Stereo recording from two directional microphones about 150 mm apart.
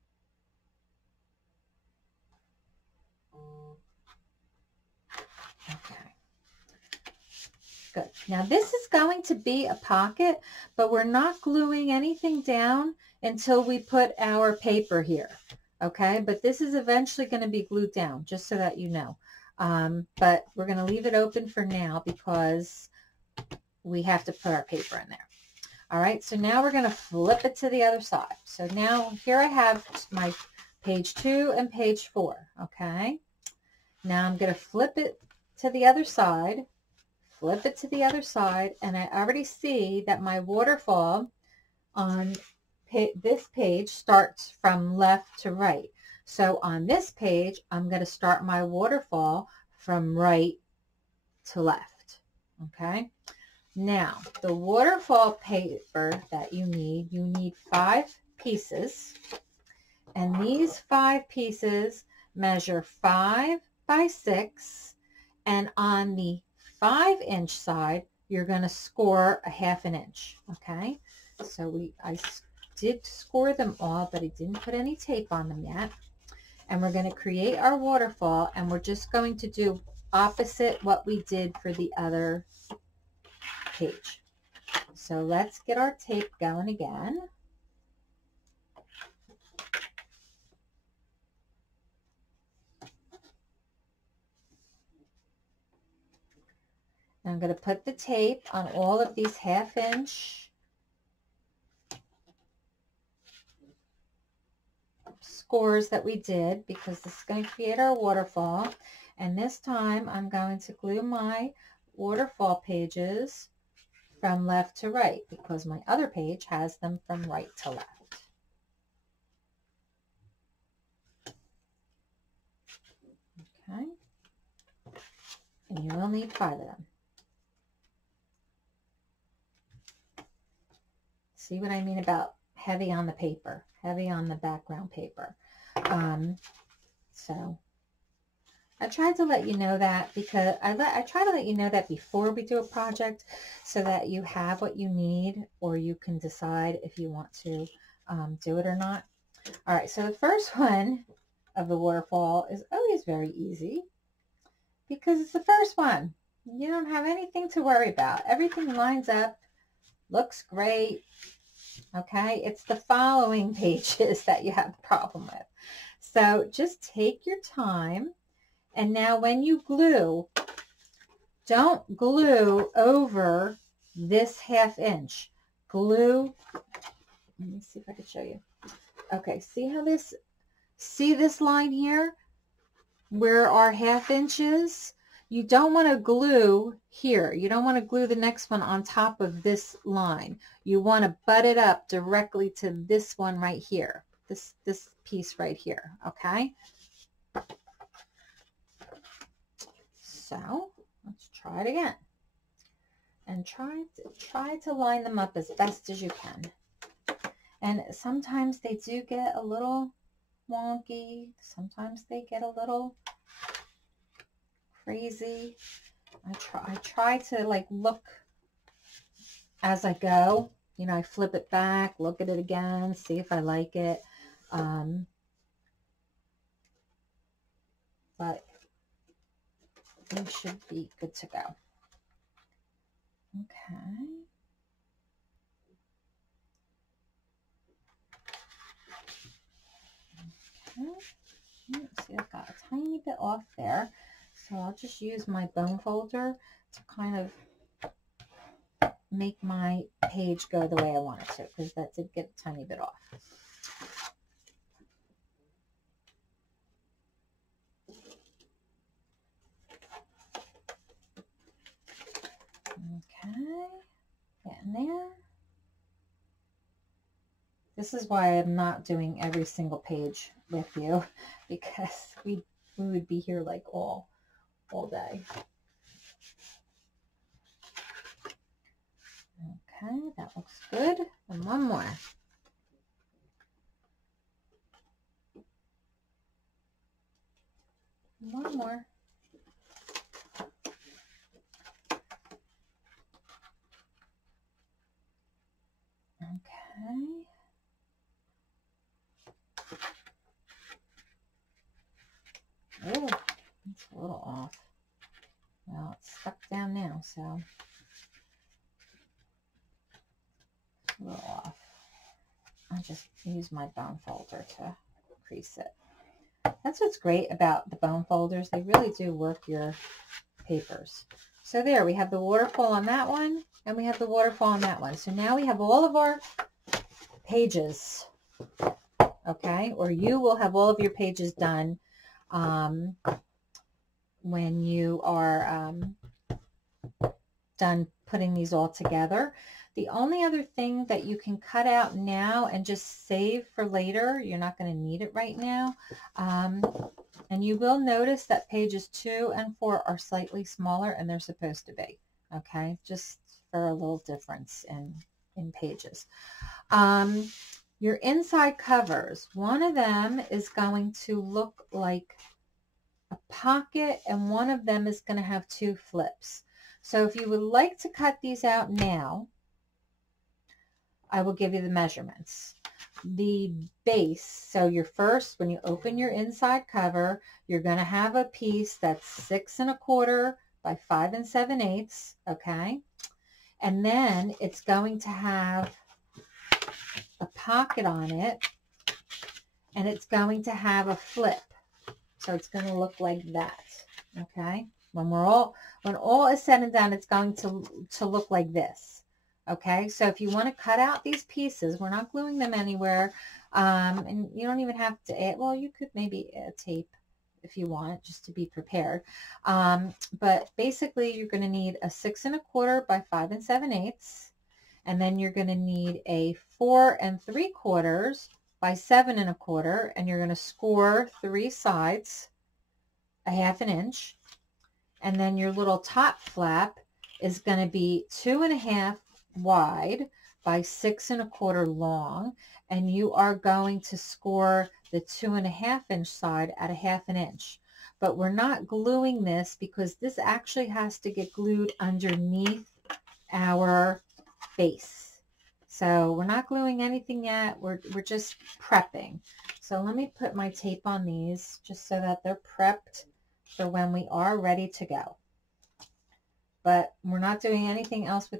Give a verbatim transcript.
Okay. Good. Now this is going to be a pocket, but we're not gluing anything down until we put our paper here. Okay, but this is eventually going to be glued down, just so that you know. Um, but we're going to leave it open for now because we have to put our paper in there. All right, so now we're going to flip it to the other side. So now here I have my page two and page four. Okay, now I'm going to flip it to the other side, flip it to the other side, and I already see that my waterfall on pa this page starts from left to right. So on this page, I'm going to start my waterfall from right to left. Okay. Now, the waterfall paper that you need, you need five pieces. And these five pieces measure five by six. And on the five inch side, you're going to score a half an inch. Okay. So we, I did score them all, but I didn't put any tape on them yet. And we're going to create our waterfall, and we're just going to do opposite what we did for the other page. So let's get our tape going again. I'm going to put the tape on all of these half inch scores that we did, because this is going to create our waterfall. And this time I'm going to glue my waterfall pages from left to right, because my other page has them from right to left. Okay. And you will need five of them. See what I mean about heavy on the paper, heavy on the background paper. Um, so I tried to let you know that because I, let, I try to let you know that before we do a project, so that you have what you need, or you can decide if you want to um, do it or not. All right, so the first one of the waterfall is always very easy because it's the first one. You don't have anything to worry about. Everything lines up, looks great. Okay, it's the following pages that you have the problem with. So just take your time. And now when you glue, don't glue over this half inch. Glue, let me see if I can show you. Okay, see how this, see this line here where our half inch is? You don't want to glue here. You don't want to glue the next one on top of this line. You want to butt it up directly to this one right here. This, this piece right here, okay? So let's try it again. And try to, try to line them up as best as you can. And sometimes they do get a little wonky. Sometimes they get a little crazy. I try, I try to like look as I go. You know, I flip it back, look at it again, see if I like it. Um, but you should be good to go. Okay. Okay. See, I've got a tiny bit off there, so I'll just use my bone folder to kind of make my page go the way I want it to, because that did get a tiny bit off. Okay, getting there. This is why I'm not doing every single page with you, because we we would be here like all all day. Okay, that looks good. And one more. One more. Okay. Oh, it's a little off. Well, it's stuck down now, so it's a little off. I just use my bone folder to crease it. That's what's great about the bone folders. They really do work your papers. So there, we have the waterfall on that one, and we have the waterfall on that one. So now we have all of our pages, okay? Or you will have all of your pages done um, when you are um, done putting these all together. The only other thing that you can cut out now and just save for later, you're not going to need it right now, um, and you will notice that pages two and four are slightly smaller, and they're supposed to be, okay, just for a little difference in, in pages. Um, your inside covers, one of them is going to look like a pocket, and one of them is going to have two flips. So if you would like to cut these out now, I will give you the measurements. The base, so your first, when you open your inside cover, you're going to have a piece that's six and a quarter by five and seven eighths, okay? And then it's going to have a pocket on it, and it's going to have a flip. So it's going to look like that, okay? When we're all, when all is said and done, it's going to, to look like this. Okay, so if you want to cut out these pieces, we're not gluing them anywhere, um, and you don't even have to add, well, you could maybe add tape if you want, just to be prepared. Um, but basically, you're going to need a six and a quarter by five and seven eighths, and then you're going to need a four and three quarters by seven and a quarter, and you're going to score three sides, a half an inch, and then your little top flap is going to be two and a half wide by six and a quarter long, and you are going to score the two and a half inch side at a half an inch. But we're not gluing this because this actually has to get glued underneath our base. So we're not gluing anything yet. We're, we're just prepping. So let me put my tape on these just so that they're prepped for when we are ready to go. But we're not doing anything else with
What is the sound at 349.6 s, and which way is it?
Speech, 35° right (ahead or behind).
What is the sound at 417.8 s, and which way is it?
Speech, 35° right (ahead or behind).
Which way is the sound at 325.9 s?
35° right (ahead or behind).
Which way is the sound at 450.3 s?
35° right (ahead or behind).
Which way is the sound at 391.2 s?
45° right (ahead or behind).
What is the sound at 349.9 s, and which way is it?
Speech, 20° right (ahead or behind).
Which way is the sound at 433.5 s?
25° right (ahead or behind).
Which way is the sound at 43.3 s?
30° right (ahead or behind).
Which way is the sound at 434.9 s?
20° right (ahead or behind).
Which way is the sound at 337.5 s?
20° right (ahead or behind).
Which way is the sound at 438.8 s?
20° right (ahead or behind).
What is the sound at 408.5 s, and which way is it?
Speech, 25° right (ahead or behind).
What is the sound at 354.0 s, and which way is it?
Speech, 25° right (ahead or behind).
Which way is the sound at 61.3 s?
20° right (ahead or behind).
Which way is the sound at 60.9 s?
35° right (ahead or behind).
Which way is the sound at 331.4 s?
35° right (ahead or behind).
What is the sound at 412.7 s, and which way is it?
Speech, 35° right (ahead or behind).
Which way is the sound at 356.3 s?
20° right (ahead or behind).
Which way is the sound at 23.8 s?
25° right (ahead or behind).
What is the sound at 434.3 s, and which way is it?
Speech, 35° right (ahead or behind).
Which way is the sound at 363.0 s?
25° right (ahead or behind).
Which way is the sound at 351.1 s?
20° right (ahead or behind).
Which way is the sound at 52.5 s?
30° right (ahead or behind).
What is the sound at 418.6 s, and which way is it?
Speech, 20° right (ahead or behind).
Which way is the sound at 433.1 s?
35° right (ahead or behind).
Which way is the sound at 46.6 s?
30° right (ahead or behind).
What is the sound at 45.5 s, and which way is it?
A woman's voice, 35° right (ahead or behind).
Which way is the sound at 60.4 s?
20° right (ahead or behind).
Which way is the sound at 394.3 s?
30° right (ahead or behind).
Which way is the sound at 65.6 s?
30° right (ahead or behind).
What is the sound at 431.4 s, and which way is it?
Speech, 35° right (ahead or behind).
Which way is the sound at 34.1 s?
30° right (ahead or behind).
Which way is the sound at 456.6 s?
35° right (ahead or behind).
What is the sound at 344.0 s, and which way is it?
Speech, 35° right (ahead or behind).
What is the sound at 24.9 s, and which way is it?
A woman's voice, 30° right (ahead or behind).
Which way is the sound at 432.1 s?
20° right (ahead or behind).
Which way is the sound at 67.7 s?
35° right (ahead or behind).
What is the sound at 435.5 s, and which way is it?
Speech, 25° right (ahead or behind).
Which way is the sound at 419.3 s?
35° right (ahead or behind).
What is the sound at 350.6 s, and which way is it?
Speech, 35° right (ahead or behind).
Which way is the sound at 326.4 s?
Centre (ahead or behind).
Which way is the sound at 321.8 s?
35° right (ahead or behind).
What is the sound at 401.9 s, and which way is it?
Speech, 25° right (ahead or behind).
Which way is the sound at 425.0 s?
25° right (ahead or behind).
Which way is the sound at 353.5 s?
35° right (ahead or behind).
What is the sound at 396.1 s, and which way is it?
Speech, 20° right (ahead or behind).